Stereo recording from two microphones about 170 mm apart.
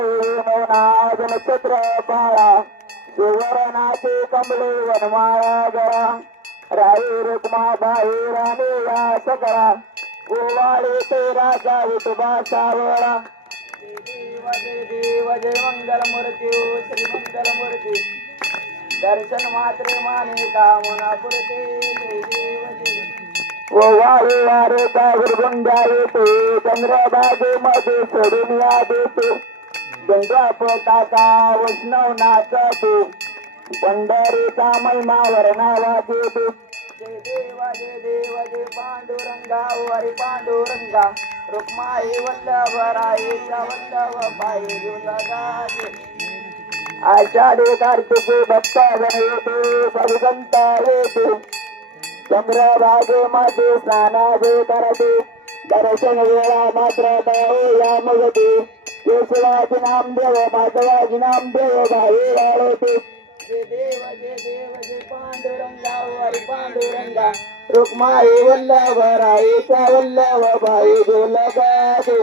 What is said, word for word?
मौनाज नक्षत्र पाळा सुवर्णाचे कमळे वनमाळा गळा राई रुक्मा बाई राणी यास करा गोवाळे ते राजा विठोबा सावळा जय देव जय मंगल मूर्ती श्री मंगल मूर्ती दर्शन मात्रे माने कामना पुरते जय देव वो वाळे वारे गावर गुंडा येते चंद्रबागे मध्ये सोडून या देते गंगा पताका वैष्णव नाचतो पंढरीचा महिमा वर्णावा देतो जय देवा जय देव जय पांडुरंगा हरी पांडुरंगा रुक्माई वल्लभ रायेच्या वल्लभ पायी जुलगा आषाढी कार्तिकी भक्तगण येते सविसंत येते चंद्रभागे मध्ये स्नानादे करते दर्शन वेळा मात्र या मगते केशवाजी नामदेव माधवाजी नामदेव भाई लाडते जय देव जय देव जय पांडुरंगा हरी पांडुरंगा रुक्माई वल्लभ रायेच्या वल्लभ भाई जुलगा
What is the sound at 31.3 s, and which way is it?
Cowbell, 35° right (ahead or behind).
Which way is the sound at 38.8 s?
75° right (ahead or behind).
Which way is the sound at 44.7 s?
45° right (ahead or behind).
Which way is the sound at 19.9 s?
70° right (ahead or behind).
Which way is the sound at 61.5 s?
50° right (ahead or behind).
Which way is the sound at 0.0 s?
30° right (ahead or behind).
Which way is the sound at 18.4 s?
75° right (ahead or behind).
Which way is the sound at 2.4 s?
35° right (ahead or behind).